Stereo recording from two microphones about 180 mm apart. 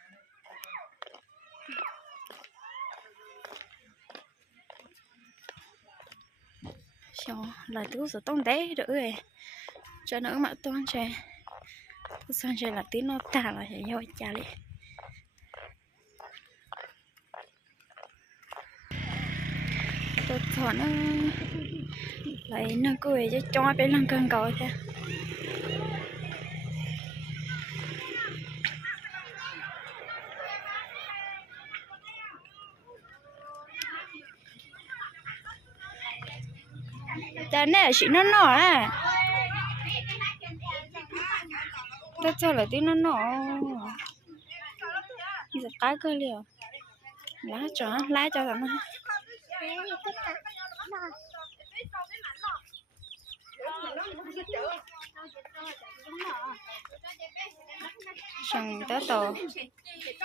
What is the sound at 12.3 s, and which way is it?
A woman's voice, centre (ahead or behind).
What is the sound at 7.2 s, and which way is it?
Speech, 15° right (ahead or behind).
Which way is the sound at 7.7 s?
10° left (ahead or behind).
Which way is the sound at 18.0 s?
15° right (ahead or behind).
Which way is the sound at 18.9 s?
45° right (ahead or behind).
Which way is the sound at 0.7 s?
55° right (ahead or behind).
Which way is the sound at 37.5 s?
10° left (ahead or behind).